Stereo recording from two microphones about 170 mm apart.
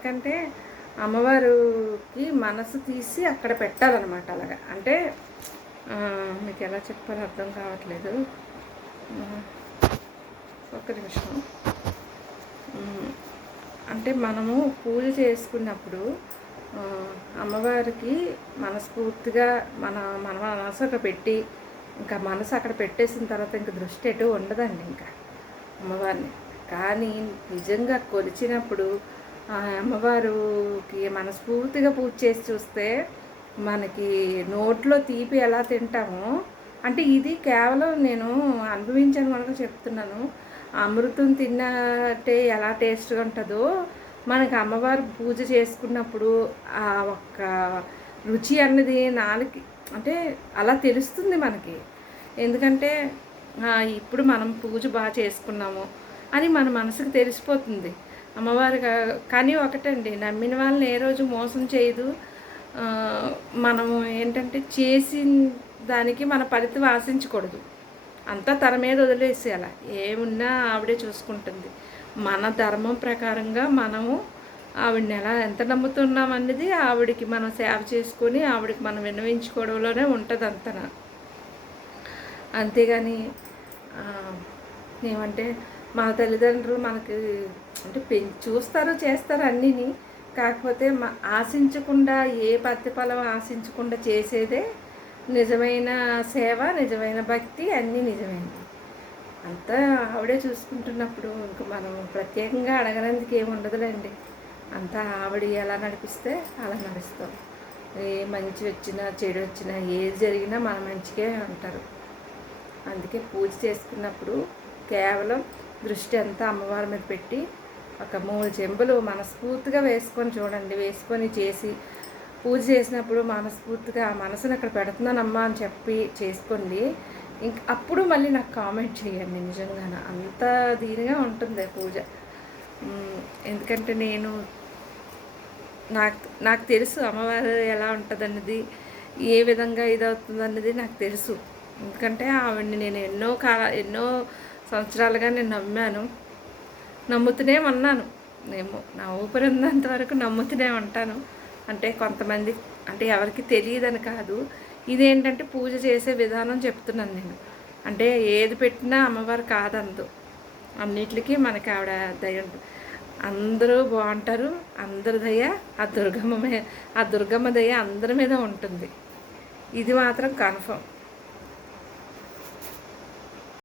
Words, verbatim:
ఎందుకంటే అమ్మవారికి మనసు తీసి అక్కడ పెట్టాలన్నమాట. అలాగా అంటే మీకు ఎలా చెప్పాలో అర్థం కావట్లేదు. ఒక్క నిమిషం. అంటే మనము పూజ చేసుకున్నప్పుడు అమ్మవారికి మనస్ఫూర్తిగా మన మన మనసు అక్కడ పెట్టి, ఇంకా మనసు అక్కడ పెట్టేసిన తర్వాత ఇంకా దృష్టి ఎటు ఉండదండి ఇంకా అమ్మవారిని. కానీ నిజంగా కొలిచినప్పుడు అమ్మవారికి మనస్ఫూర్తిగా పూజ చేసి చూస్తే మనకి నోట్లో తీపి ఎలా తింటామో, అంటే ఇది కేవలం నేను అనుభవించాను కనుక చెప్తున్నాను. అమృతం తిన్నట్టే ఎలా టేస్ట్గా ఉంటుందో మనకి అమ్మవారు పూజ చేసుకున్నప్పుడు ఆ ఒక్క రుచి అన్నది నాలుగు అంటే అలా తెలుస్తుంది మనకి. ఎందుకంటే ఇప్పుడు మనం పూజ బాగా చేసుకున్నాము అని మన మనసుకు తెలిసిపోతుంది అమ్మవారు. కానీ ఒకటండి, నమ్మిన వాళ్ళని ఏ రోజు మోసం చేయదు. మనము ఏంటంటే చేసిన దానికి మన ఫలితం ఆశించకూడదు. అంతా తన మీద వదిలేసేయాల, ఏమున్నా ఆవిడే చూసుకుంటుంది. మన ధర్మం ప్రకారంగా మనము ఆవిడని ఎలా ఎంత నమ్ముతున్నాం అనేది ఆవిడికి మనం సేవ చేసుకొని ఆవిడకి మనం విన్నవించుకోవడంలోనే ఉంటుంది అంతన. అంతేగాని ఏమంటే మా తల్లిదండ్రులు మనకి అంటే పెంచి చూస్తారు చేస్తారు అన్నీని, కాకపోతే మా ఆశించకుండా ఏ ప్రతిఫలం ఆశించకుండా చేసేదే నిజమైన సేవ, నిజమైన భక్తి, అన్నీ నిజమైనది. అంతా ఆవిడే చూసుకుంటున్నప్పుడు ఇంక మనం ప్రత్యేకంగా అడగనందుకు ఏమి ఉండదులేండి. అంతా ఆవిడ ఎలా నడిపిస్తే అలా నడుస్తాం. ఏ మంచి వచ్చినా చెడు వచ్చినా ఏది జరిగినా మన మంచిగా అంటారు. అందుకే పూజ చేసుకున్నప్పుడు కేవలం దృష్టి అంతా అమ్మవారి మీద పెట్టి ఒక మూడు చెంబులు మనస్ఫూర్తిగా వేసుకొని చూడండి. వేసుకొని చేసి పూజ చేసినప్పుడు మనస్ఫూర్తిగా ఆ మనసుని అక్కడ పెడుతున్నానమ్మా అని చెప్పి చేసుకోండి. ఇంక అప్పుడు మళ్ళీ నాకు కామెంట్ చేయండి. నిజంగా అంత దీనిగా ఉంటుంది పూజ. ఎందుకంటే నేను నాకు నాకు తెలుసు అమ్మవారు ఎలా ఉంటుంది అన్నది, ఏ విధంగా ఇదవుతుంది అన్నది నాకు తెలుసు. ఎందుకంటే ఆవిడని నేను ఎన్నో కాల ఎన్నో సంవత్సరాలుగా నేను నమ్మాను, నమ్ముతూనే ఉన్నాను. నేను నా ఊపిరి ఉన్నంత వరకు నమ్ముతూనే ఉంటాను. అంటే కొంతమంది అంటే ఎవరికి తెలియదని కాదు, ఇదేంటంటే పూజ చేసే విధానం చెప్తున్నాను నేను. అంటే ఏది పెట్టినా అమ్మవారు కాదందు, అన్నిటికీ మనకి ఆవిడ దయ. అందరూ బాగుంటారు, అందరి దయ ఆ దుర్గమ్మ ఆ దుర్గమ్మ దయ అందరి మీద ఉంటుంది. ఇది మాత్రం కన్ఫర్మ్.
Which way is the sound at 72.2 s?
5° left (ahead or behind).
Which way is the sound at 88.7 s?
10° left (ahead or behind).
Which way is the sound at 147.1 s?
5° left (ahead or behind).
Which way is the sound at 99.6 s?
10° left (ahead or behind).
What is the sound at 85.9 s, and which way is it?
A woman's voice, 10° left (ahead or behind).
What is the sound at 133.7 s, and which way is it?
A woman's voice, 10° left (ahead or behind).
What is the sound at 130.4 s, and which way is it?
A woman's voice, 10° left (ahead or behind).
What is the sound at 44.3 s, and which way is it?
A woman's voice, 15° left (ahead or behind).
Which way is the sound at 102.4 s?
10° left (ahead or behind).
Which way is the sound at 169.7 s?
15° left (ahead or behind).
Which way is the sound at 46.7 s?
15° left (ahead or behind).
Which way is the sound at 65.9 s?
10° left (ahead or behind).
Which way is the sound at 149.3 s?
5° left (ahead or behind).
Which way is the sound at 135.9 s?
10° left (ahead or behind).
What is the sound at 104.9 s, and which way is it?
A woman's voice, 10° left (ahead or behind).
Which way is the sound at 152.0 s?
10° left (ahead or behind).